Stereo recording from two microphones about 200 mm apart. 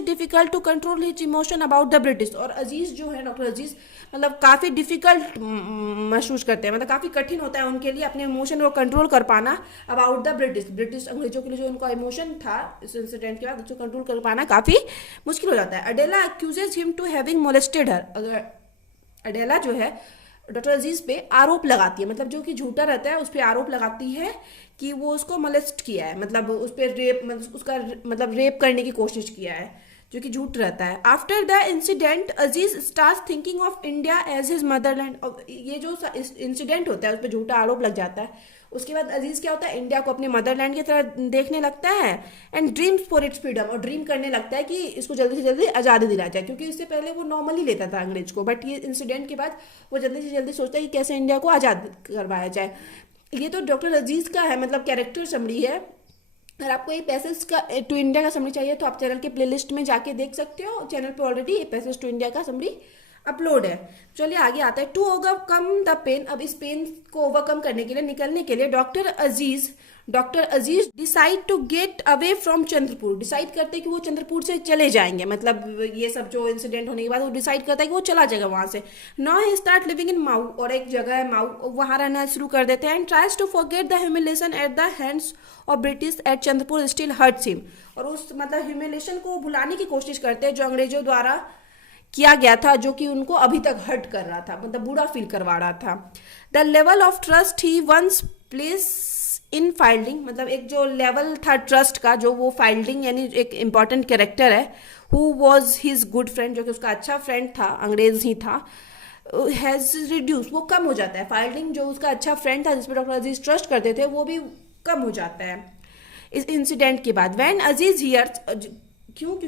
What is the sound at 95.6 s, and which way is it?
A woman's voice, 45° left (ahead or behind).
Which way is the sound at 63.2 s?
50° left (ahead or behind).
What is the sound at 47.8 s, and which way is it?
A woman's voice, 40° left (ahead or behind).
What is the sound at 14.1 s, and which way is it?
A woman's voice, 45° left (ahead or behind).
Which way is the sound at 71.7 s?
50° left (ahead or behind).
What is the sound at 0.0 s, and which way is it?
A woman's voice, 55° left (ahead or behind).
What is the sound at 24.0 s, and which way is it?
A woman's voice, 50° left (ahead or behind).